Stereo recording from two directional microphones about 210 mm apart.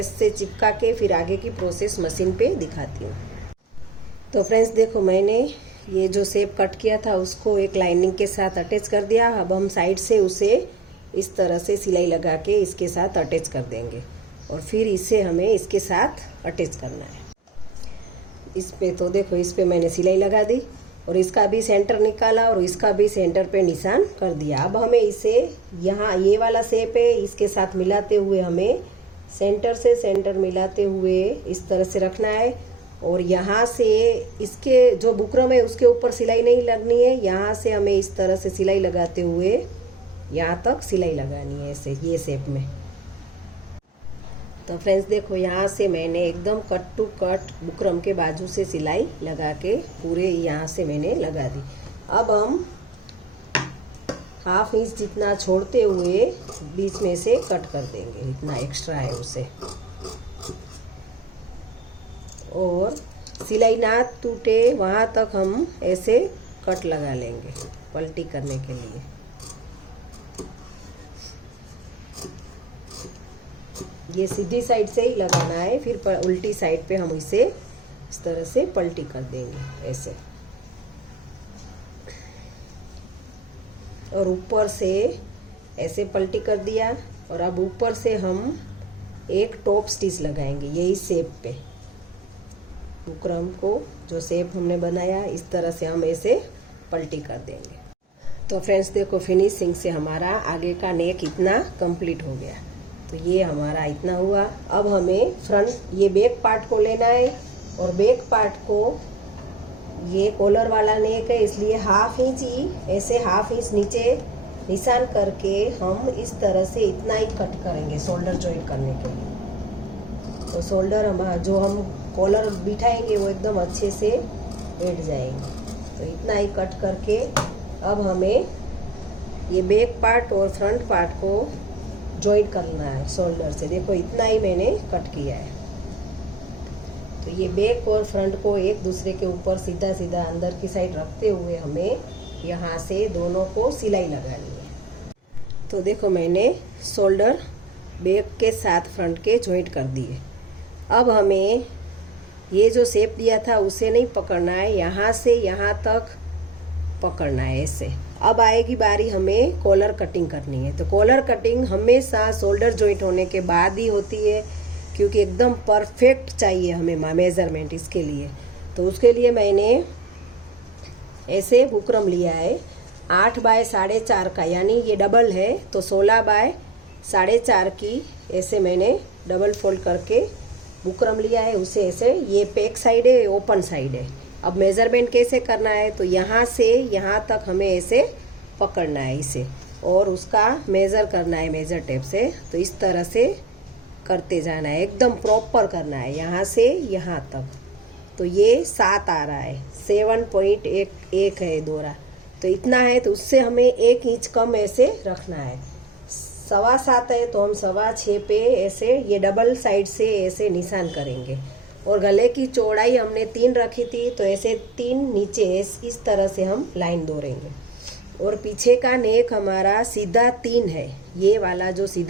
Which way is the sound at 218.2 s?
50° right (ahead or behind).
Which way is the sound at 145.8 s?
50° right (ahead or behind).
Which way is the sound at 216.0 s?
40° right (ahead or behind).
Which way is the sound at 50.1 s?
55° right (ahead or behind).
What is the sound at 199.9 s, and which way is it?
A woman's voice, 40° right (ahead or behind).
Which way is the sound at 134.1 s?
50° right (ahead or behind).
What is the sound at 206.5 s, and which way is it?
A woman's voice, 45° right (ahead or behind).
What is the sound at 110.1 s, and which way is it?
Speech, 45° right (ahead or behind).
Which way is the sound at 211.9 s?
55° right (ahead or behind).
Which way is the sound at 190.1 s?
50° right (ahead or behind).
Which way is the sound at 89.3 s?
50° right (ahead or behind).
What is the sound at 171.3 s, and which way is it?
A woman's voice, 55° right (ahead or behind).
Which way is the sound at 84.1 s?
40° right (ahead or behind).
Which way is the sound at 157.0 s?
50° right (ahead or behind).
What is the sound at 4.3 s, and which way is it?
A woman's voice, 50° right (ahead or behind).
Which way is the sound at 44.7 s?
35° right (ahead or behind).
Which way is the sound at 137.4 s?
40° right (ahead or behind).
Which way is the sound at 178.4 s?
50° right (ahead or behind).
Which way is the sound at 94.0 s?
45° right (ahead or behind).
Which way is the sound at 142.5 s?
45° right (ahead or behind).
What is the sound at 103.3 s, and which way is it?
Speech, 50° right (ahead or behind).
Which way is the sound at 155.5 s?
50° right (ahead or behind).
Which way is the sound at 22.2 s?
55° right (ahead or behind).